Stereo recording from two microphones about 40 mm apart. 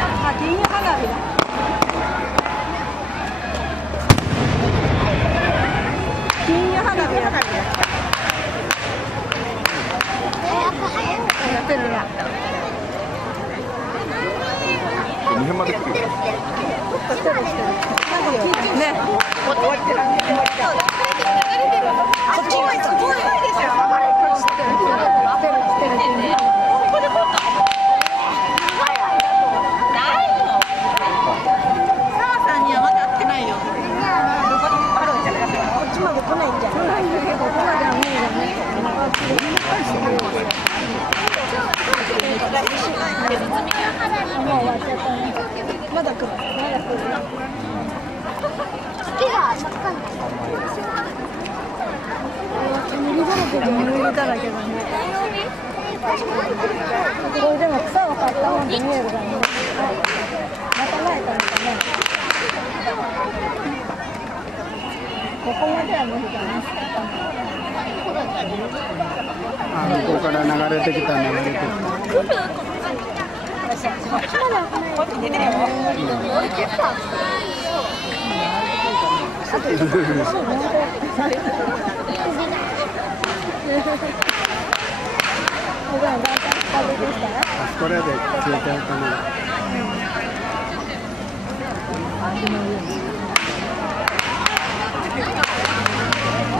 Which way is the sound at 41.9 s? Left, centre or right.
Right.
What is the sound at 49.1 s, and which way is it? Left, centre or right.
Run, centre.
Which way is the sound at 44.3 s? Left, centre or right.
Centre.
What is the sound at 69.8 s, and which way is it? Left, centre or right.
Speech, centre.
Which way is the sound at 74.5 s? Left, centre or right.
Centre.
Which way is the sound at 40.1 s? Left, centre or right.
Right.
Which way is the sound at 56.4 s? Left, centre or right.
Centre.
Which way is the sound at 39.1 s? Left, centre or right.
Right.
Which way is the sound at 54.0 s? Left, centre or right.
Centre.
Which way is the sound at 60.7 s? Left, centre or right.
Right.